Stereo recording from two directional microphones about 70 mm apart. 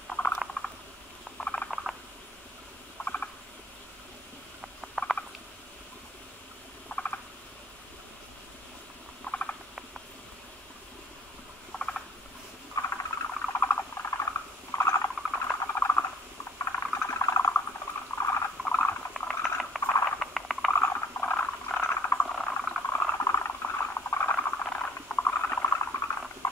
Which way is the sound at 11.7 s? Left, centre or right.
Left.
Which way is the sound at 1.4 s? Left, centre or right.
Centre.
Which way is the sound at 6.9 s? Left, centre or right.
Left.